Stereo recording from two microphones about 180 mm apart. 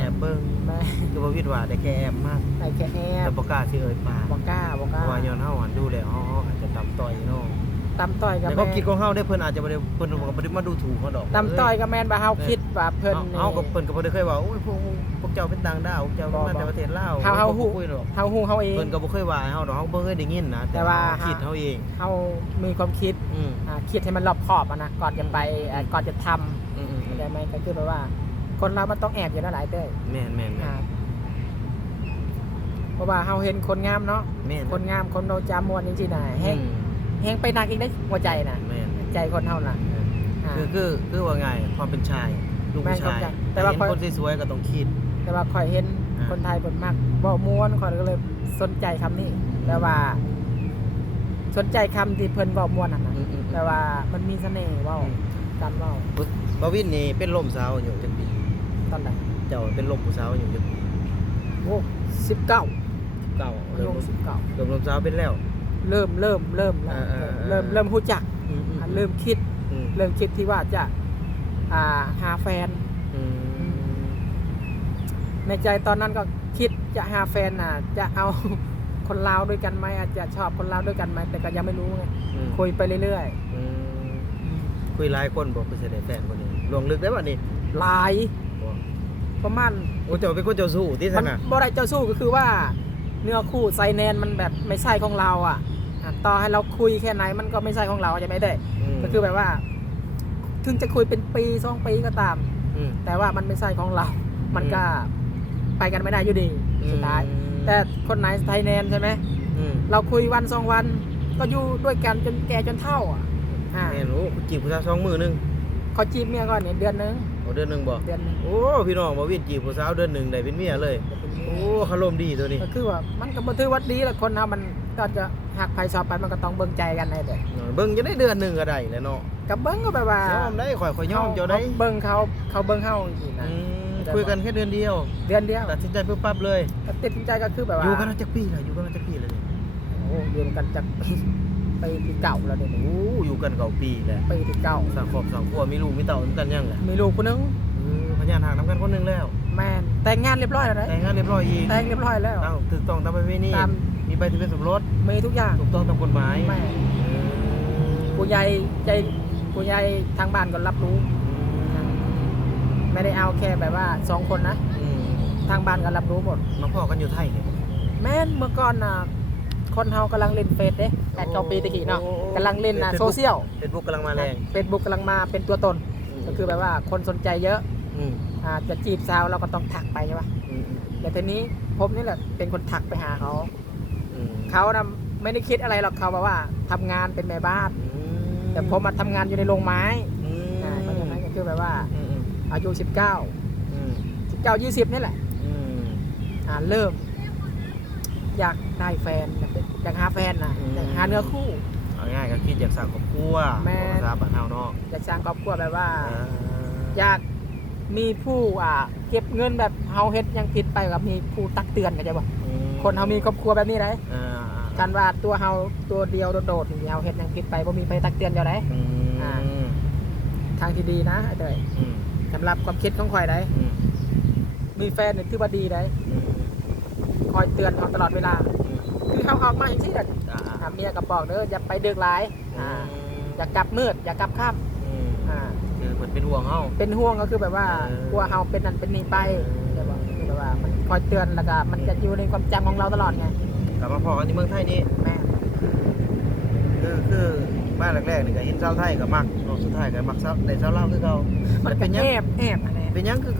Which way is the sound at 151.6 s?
15° left (ahead or behind).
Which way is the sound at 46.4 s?
15° left (ahead or behind).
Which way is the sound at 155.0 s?
15° left (ahead or behind).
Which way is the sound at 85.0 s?
10° right (ahead or behind).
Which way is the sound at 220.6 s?
15° left (ahead or behind).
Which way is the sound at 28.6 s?
15° left (ahead or behind).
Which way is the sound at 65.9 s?
15° left (ahead or behind).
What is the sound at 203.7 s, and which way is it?
Speech, 15° left (ahead or behind).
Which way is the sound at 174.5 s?
15° left (ahead or behind).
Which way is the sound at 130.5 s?
Centre (ahead or behind).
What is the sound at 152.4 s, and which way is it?
Speech, 10° right (ahead or behind).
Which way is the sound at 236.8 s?
15° left (ahead or behind).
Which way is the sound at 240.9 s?
15° left (ahead or behind).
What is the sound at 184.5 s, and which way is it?
Speech, 15° left (ahead or behind).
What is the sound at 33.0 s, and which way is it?
Speech, 15° left (ahead or behind).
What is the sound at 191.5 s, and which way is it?
Speech, 15° left (ahead or behind).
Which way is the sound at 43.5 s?
15° left (ahead or behind).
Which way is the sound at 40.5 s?
10° right (ahead or behind).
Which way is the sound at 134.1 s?
10° right (ahead or behind).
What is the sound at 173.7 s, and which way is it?
Speech, 15° right (ahead or behind).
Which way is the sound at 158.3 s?
15° left (ahead or behind).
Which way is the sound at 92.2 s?
15° left (ahead or behind).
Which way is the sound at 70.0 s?
15° left (ahead or behind).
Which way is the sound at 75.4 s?
15° left (ahead or behind).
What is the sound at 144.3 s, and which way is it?
Speech, 15° left (ahead or behind).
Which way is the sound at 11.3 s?
15° left (ahead or behind).